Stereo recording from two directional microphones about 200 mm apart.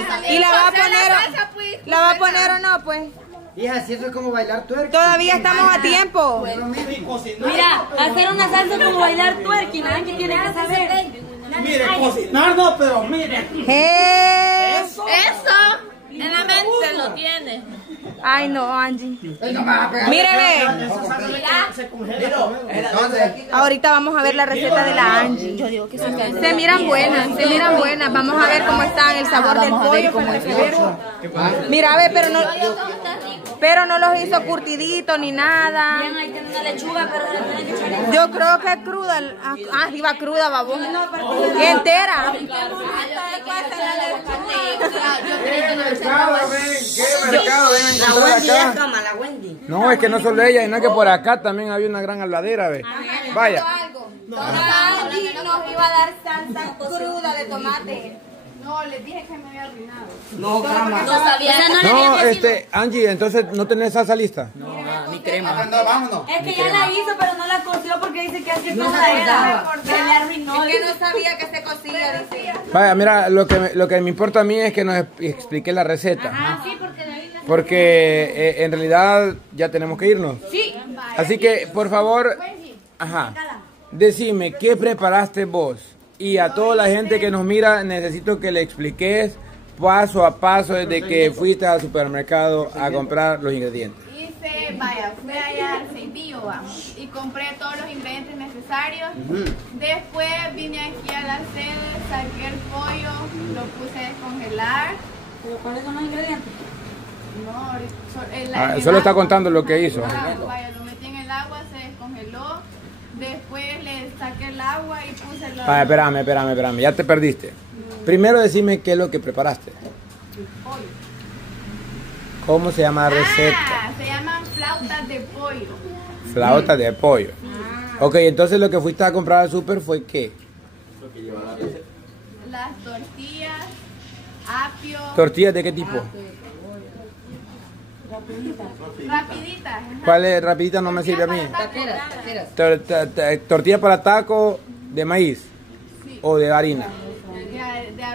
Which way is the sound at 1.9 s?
25° right (ahead or behind).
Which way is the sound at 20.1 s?
25° right (ahead or behind).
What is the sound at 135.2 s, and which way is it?
Speech, 10° right (ahead or behind).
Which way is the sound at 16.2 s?
55° right (ahead or behind).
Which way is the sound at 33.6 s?
10° right (ahead or behind).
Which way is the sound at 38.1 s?
15° right (ahead or behind).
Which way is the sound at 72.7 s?
20° right (ahead or behind).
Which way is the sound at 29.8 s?
40° right (ahead or behind).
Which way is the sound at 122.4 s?
20° right (ahead or behind).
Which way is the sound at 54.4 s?
20° right (ahead or behind).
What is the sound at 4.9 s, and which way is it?
A woman's voice, 35° right (ahead or behind).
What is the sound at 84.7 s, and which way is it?
A man's voice, 20° right (ahead or behind).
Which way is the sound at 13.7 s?
15° right (ahead or behind).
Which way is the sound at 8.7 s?
35° left (ahead or behind).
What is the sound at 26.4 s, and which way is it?
A woman's voice, centre (ahead or behind).